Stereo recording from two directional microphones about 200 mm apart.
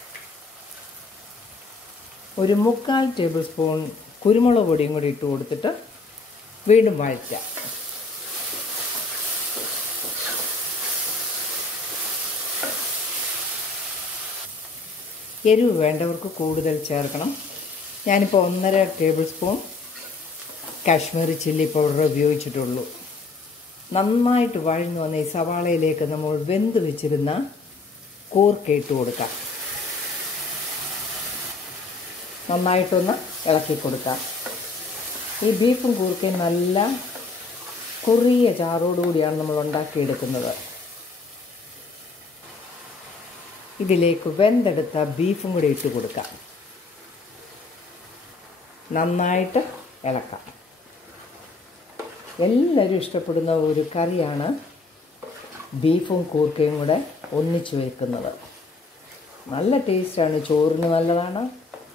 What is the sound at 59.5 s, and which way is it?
Speech, 30° left (ahead or behind).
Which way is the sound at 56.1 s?
20° left (ahead or behind).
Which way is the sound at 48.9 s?
40° left (ahead or behind).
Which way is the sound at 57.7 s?
25° left (ahead or behind).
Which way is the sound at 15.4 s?
35° left (ahead or behind).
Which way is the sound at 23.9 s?
30° left (ahead or behind).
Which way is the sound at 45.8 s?
35° left (ahead or behind).